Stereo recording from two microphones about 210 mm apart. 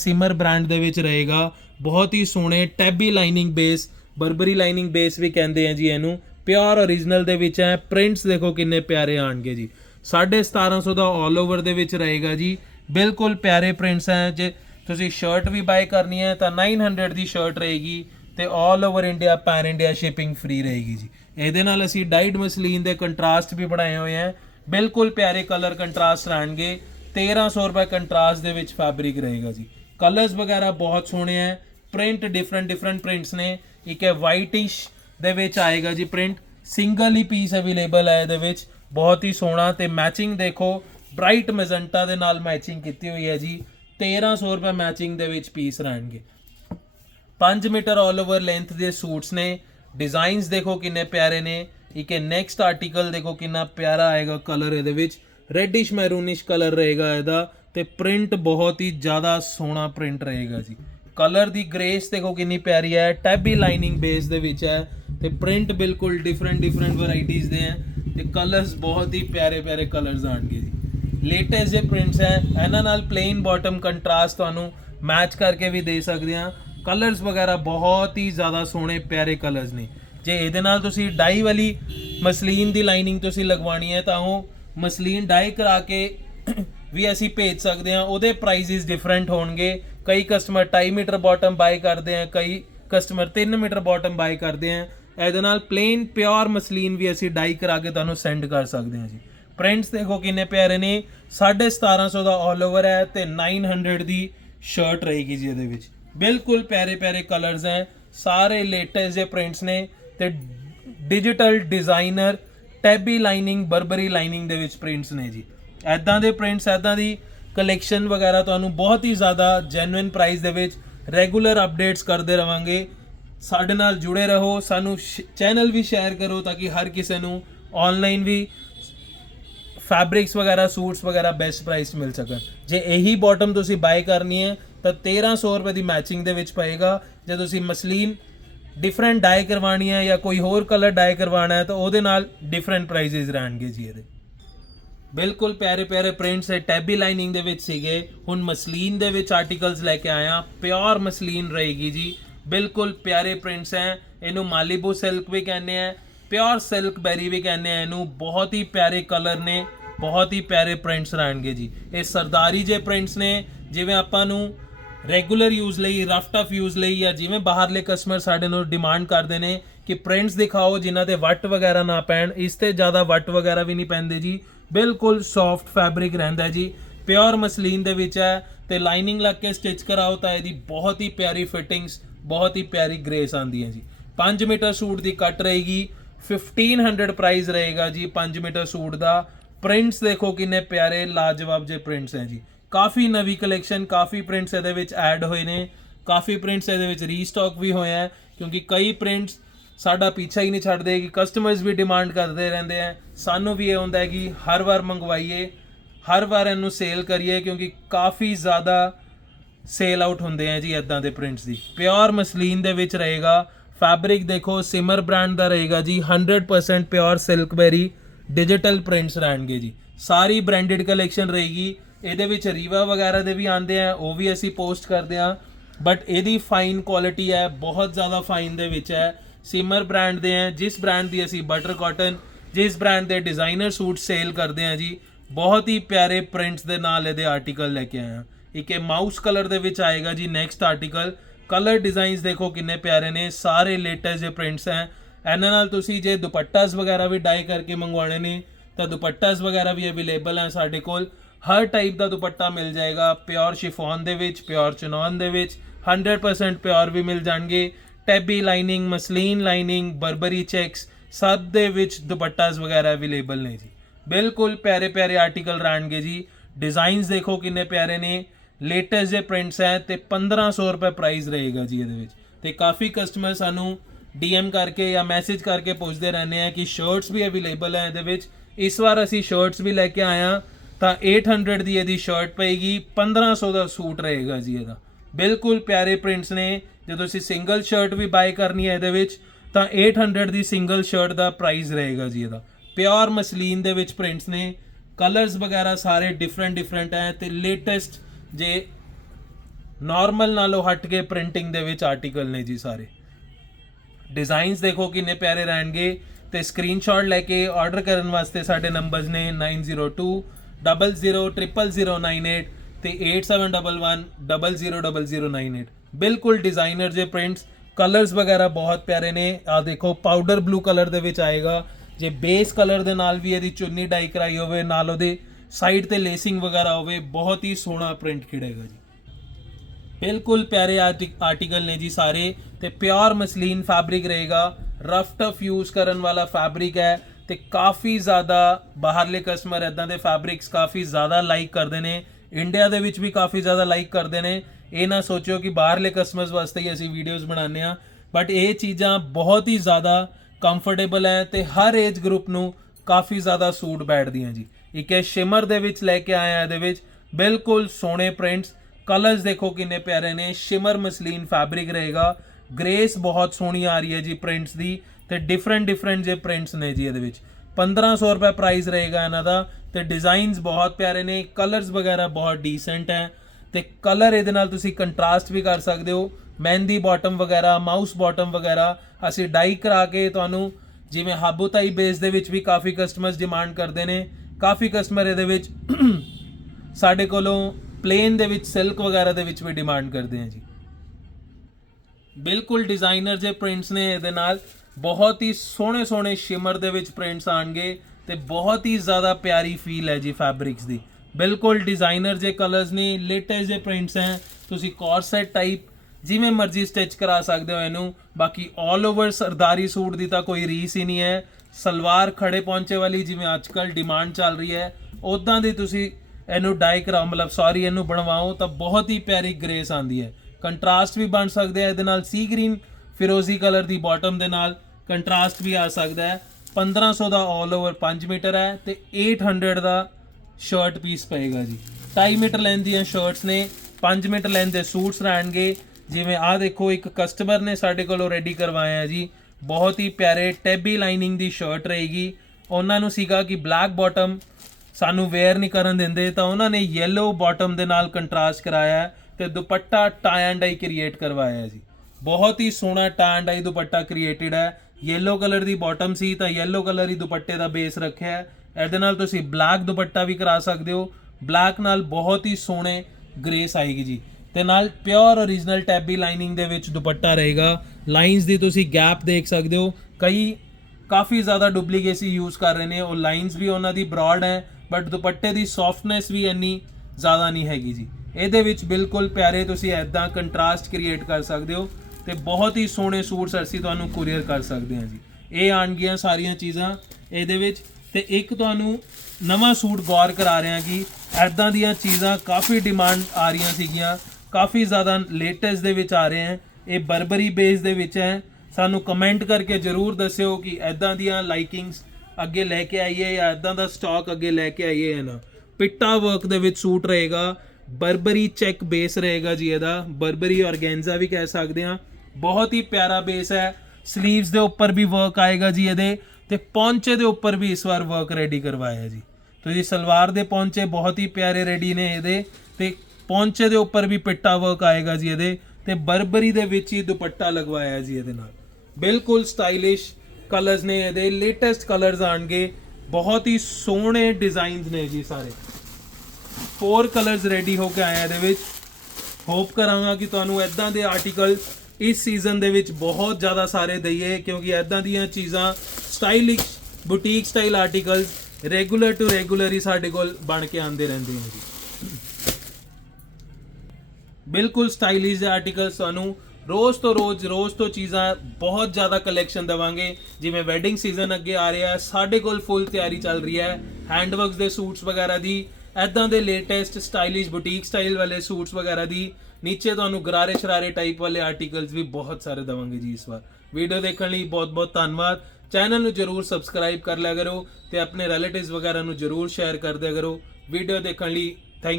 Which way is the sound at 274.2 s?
25° left (ahead or behind).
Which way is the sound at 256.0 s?
5° left (ahead or behind).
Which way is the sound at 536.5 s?
5° right (ahead or behind).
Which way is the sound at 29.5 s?
35° left (ahead or behind).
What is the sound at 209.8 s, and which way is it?
A man's voice, 5° left (ahead or behind).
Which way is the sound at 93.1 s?
10° left (ahead or behind).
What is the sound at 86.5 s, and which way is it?
Speech, 15° left (ahead or behind).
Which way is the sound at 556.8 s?
10° left (ahead or behind).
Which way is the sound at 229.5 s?
20° left (ahead or behind).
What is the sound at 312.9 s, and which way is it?
Speech, 20° left (ahead or behind).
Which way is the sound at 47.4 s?
15° left (ahead or behind).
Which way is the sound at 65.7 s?
40° left (ahead or behind).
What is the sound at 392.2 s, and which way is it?
Speech, 25° left (ahead or behind).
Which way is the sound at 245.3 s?
15° left (ahead or behind).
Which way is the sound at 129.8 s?
10° left (ahead or behind).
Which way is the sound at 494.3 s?
5° left (ahead or behind).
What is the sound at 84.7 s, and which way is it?
Speech, 45° left (ahead or behind).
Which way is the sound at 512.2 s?
10° left (ahead or behind).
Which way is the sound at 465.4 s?
20° left (ahead or behind).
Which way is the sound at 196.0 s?
35° left (ahead or behind).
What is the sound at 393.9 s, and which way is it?
Speech, 10° left (ahead or behind).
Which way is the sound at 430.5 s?
20° left (ahead or behind).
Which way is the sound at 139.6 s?
10° left (ahead or behind).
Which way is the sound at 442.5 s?
5° left (ahead or behind).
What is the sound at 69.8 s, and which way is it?
A man's voice, 30° left (ahead or behind).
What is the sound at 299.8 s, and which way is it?
Speech, 15° left (ahead or behind).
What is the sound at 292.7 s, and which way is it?
A man's voice, 20° left (ahead or behind).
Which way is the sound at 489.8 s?
10° left (ahead or behind).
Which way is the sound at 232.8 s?
5° left (ahead or behind).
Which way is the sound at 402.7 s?
25° left (ahead or behind).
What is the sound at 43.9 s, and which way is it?
A man's voice, 30° left (ahead or behind).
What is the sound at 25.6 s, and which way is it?
A man's voice, 20° left (ahead or behind).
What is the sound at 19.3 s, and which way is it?
Speech, 35° left (ahead or behind).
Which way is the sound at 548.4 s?
5° left (ahead or behind).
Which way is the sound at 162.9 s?
15° left (ahead or behind).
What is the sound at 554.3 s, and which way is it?
Speech, 15° left (ahead or behind).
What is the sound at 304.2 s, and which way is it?
Speech, 5° left (ahead or behind).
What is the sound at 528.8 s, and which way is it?
A man's voice, 15° left (ahead or behind).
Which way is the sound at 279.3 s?
10° left (ahead or behind).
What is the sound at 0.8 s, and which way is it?
Speech, 40° left (ahead or behind).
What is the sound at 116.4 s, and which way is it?
Speech, 5° left (ahead or behind).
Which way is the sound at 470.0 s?
10° left (ahead or behind).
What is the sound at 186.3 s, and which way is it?
Speech, 10° left (ahead or behind).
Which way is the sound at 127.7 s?
5° left (ahead or behind).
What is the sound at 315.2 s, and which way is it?
Speech, 15° left (ahead or behind).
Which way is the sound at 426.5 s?
20° left (ahead or behind).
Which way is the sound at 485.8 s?
20° left (ahead or behind).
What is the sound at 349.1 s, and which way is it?
Speech, 25° left (ahead or behind).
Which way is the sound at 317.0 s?
10° left (ahead or behind).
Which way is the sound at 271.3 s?
20° left (ahead or behind).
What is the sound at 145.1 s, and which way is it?
Speech, 15° left (ahead or behind).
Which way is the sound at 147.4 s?
30° left (ahead or behind).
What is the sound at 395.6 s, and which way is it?
A man's voice, 10° left (ahead or behind).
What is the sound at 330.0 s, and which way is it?
Speech, 25° left (ahead or behind).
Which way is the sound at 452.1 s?
40° left (ahead or behind).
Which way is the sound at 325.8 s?
20° left (ahead or behind).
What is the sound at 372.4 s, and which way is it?
Speech, 35° left (ahead or behind).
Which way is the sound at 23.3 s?
10° left (ahead or behind).